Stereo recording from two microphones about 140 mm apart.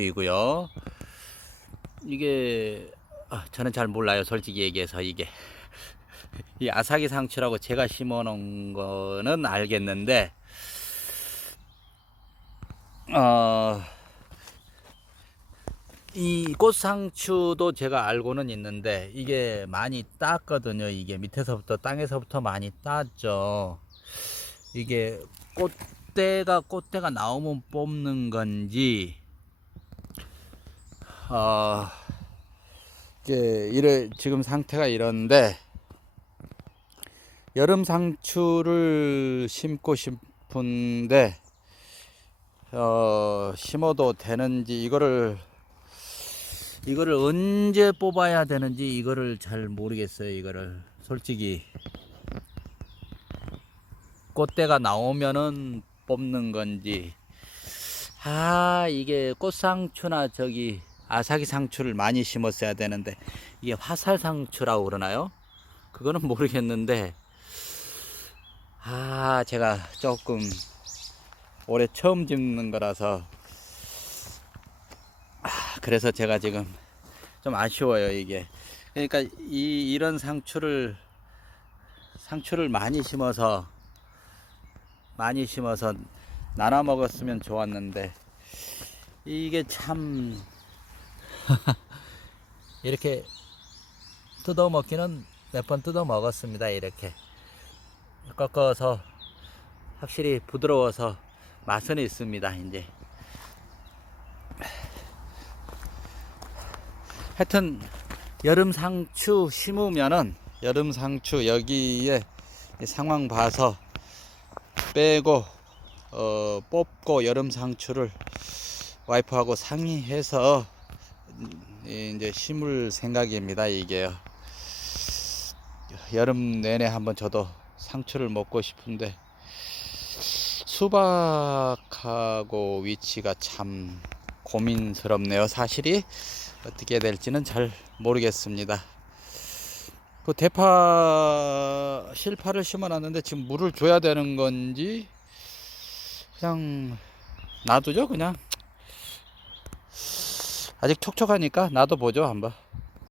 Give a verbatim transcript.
이고요. 이게 아, 저는 잘 몰라요. 솔직히 얘기해서 이게 이 아사기 상추라고 제가 심어 놓은 거는 알겠는데 어, 이 꽃상추도 제가 알고는 있는데 이게 많이 땄거든요. 이게 밑에서부터 땅에서부터 많이 땄죠. 이게 꽃대가 꽃대가 나오면 뽑는 건지 어, 이게 이래 지금 상태가 이런데 여름 상추를 심고 싶은데 어, 심어도 되는지 이거를 이거를 언제 뽑아야 되는지 이거를 잘 모르겠어요. 이거를 솔직히 꽃대가 나오면은 뽑는 건지 아 이게 꽃상추나 저기 아사기 상추를 많이 심었어야 되는데 이게 화살 상추라고 그러나요? 그거는 모르겠는데 아 제가 조금 올해 처음 심는 거라서 아, 그래서 제가 지금 좀 아쉬워요. 이게 그러니까 이 이런 상추를 상추를 많이 심어서 많이 심어서 나눠 먹었으면 좋았는데 이게 참 이렇게 뜯어 먹기는 몇 번 뜯어 먹었습니다. 이렇게 꺾어서 확실히 부드러워서 맛은 있습니다. 이제 하여튼 여름 상추 심으면은 여름 상추 여기에 상황 봐서 빼고 어, 뽑고 여름 상추를 와이프하고 상의해서 이제 심을 생각입니다. 이게요. 여름 내내 한번 저도 상추를 먹고 싶은데 수박하고 위치가 참 고민스럽네요. 사실이 어떻게 될지는 잘 모르겠습니다. 그 대파 실파를 심어놨는데 지금 물을 줘야 되는 건지 그냥 놔두죠. 그냥 아직 촉촉하니까 놔둬보죠 한번.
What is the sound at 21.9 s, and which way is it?
Speech, 15° left (ahead or behind).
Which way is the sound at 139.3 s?
10° right (ahead or behind).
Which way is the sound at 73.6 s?
15° left (ahead or behind).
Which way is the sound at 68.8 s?
10° right (ahead or behind).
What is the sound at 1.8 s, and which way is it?
Speech, 10° right (ahead or behind).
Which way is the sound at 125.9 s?
Centre (ahead or behind).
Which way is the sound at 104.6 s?
Centre (ahead or behind).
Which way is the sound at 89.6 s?
20° left (ahead or behind).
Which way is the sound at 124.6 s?
Centre (ahead or behind).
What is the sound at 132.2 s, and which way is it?
Speech, 5° right (ahead or behind).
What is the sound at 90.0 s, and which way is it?
Speech, 30° left (ahead or behind).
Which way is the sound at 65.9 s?
10° right (ahead or behind).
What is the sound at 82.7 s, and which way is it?
Speech, 20° left (ahead or behind).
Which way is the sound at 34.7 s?
5° left (ahead or behind).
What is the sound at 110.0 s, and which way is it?
Speech, 5° right (ahead or behind).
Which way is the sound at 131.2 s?
5° left (ahead or behind).